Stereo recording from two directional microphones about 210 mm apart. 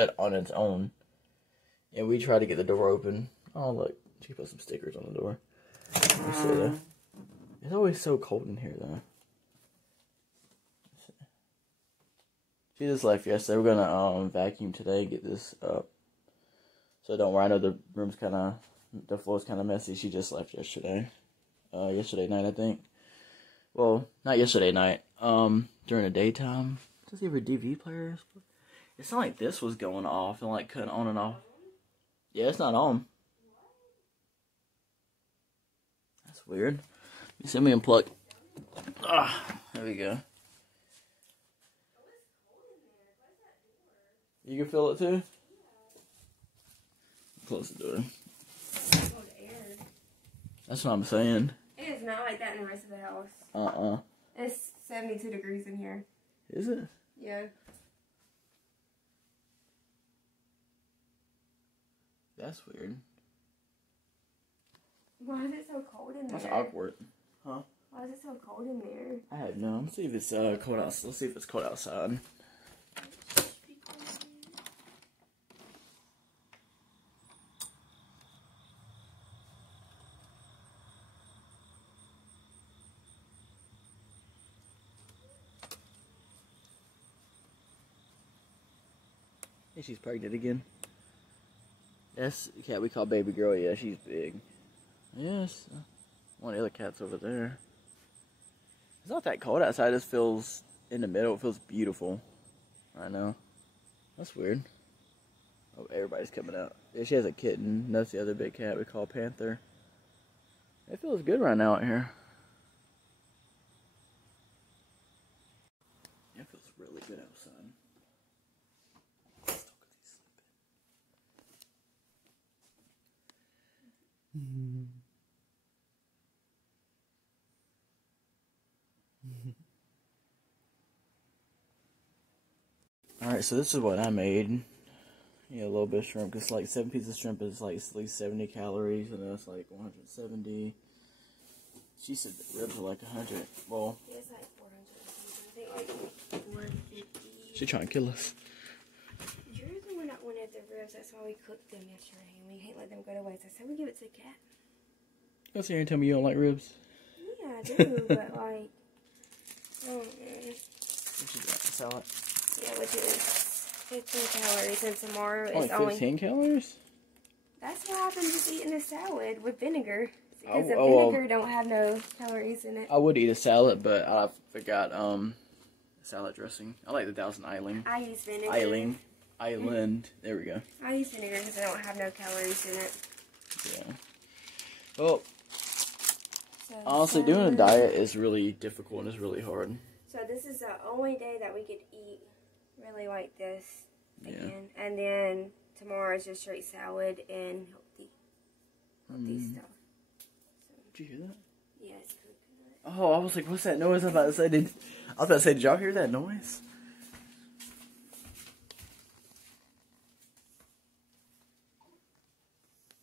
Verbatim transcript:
on its own. And we try to get the door open. Oh, look. She put some stickers on the door. It's always so cold in here, though. She just left yesterday. We're gonna um vacuum today, get this up. So don't worry. I know the room's kind of, the floor's kind of messy. She just left yesterday. Uh, yesterday night, I think. Well, not yesterday night. Um, during the daytime. Does he have a D V D player? It's not like this was going off and like cutting on and off. Yeah, it's not on. That's weird. Let me see me unplug. Ah, there we go. You can feel it too? Close the door. That's what I'm saying. It is not like that in the rest of the house. Uh-uh. It's seventy-two degrees in here. Is it? Yeah. That's weird. Why is it so cold in there? That's awkward. Huh? Why is it so cold in there? I have no. Let's see if it's uh, cold outside. Let's see if it's cold outside. Hey, she's pregnant again. That's the cat we call baby girl. Yeah, she's big. Yes. One of the other cats over there. It's not that cold outside. It just feels in the middle. It feels beautiful. I know. That's weird. Oh, everybody's coming out. Yeah, she has a kitten. That's the other big cat we call Panther. It feels good right now out here. It feels really good outside. Mm-hmm. Alright, so this is what I made. Yeah, a little bit of shrimp, because like seven pieces of shrimp is like at least seventy calories, and that's like one hundred seventy. She said the ribs are like one hundred. Well, it's like four hundred. I think like one fifty. She's trying to kill us. Yours were not one of the ribs, that's why we cooked them yesterday, and we can't let them go to waste. I said we give it to the cat. You'll sit here and tell me you don't like ribs? Yeah, I do, but like, oh man. What you got? Salad? Yeah, which is fifteen calories, and tomorrow is only... fifteen calories? That's what happens with eating a salad with vinegar. Because the oh, vinegar well, don't have no calories in it. I would eat a salad, but I forgot um, salad dressing. I like the Thousand Island. I use vinegar. Island. Island. There we go. I use vinegar because I don't have no calories in it. Yeah. Well, so, honestly, doing a diet is really difficult and it's really hard. So this is the only day that we could eat really like this again. Yeah. And then tomorrow is just straight salad and healthy, healthy mm. stuff. So, did you hear that? Yeah, it's coconut. Oh, I was like, what's that noise? I was about to say, did, I was about to say, did y'all hear that noise?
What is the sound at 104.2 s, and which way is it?
Speech, 40° left (ahead or behind).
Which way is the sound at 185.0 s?
25° left (ahead or behind).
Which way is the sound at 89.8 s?
5° left (ahead or behind).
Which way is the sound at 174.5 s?
Centre (ahead or behind).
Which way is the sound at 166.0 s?
30° left (ahead or behind).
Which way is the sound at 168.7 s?
5° right (ahead or behind).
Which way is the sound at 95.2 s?
25° left (ahead or behind).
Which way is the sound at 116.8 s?
15° left (ahead or behind).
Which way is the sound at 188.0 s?
40° left (ahead or behind).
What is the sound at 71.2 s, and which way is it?
Speech, 5° right (ahead or behind).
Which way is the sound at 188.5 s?
5° right (ahead or behind).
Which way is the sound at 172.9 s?
25° left (ahead or behind).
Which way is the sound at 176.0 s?
10° right (ahead or behind).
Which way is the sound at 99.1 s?
Centre (ahead or behind).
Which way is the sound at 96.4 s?
10° left (ahead or behind).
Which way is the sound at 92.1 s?
10° left (ahead or behind).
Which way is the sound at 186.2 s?
25° left (ahead or behind).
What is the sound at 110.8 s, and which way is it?
Speech, centre (ahead or behind).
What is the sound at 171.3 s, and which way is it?
Speech, 20° right (ahead or behind).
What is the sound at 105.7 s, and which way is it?
Speech, 20° left (ahead or behind).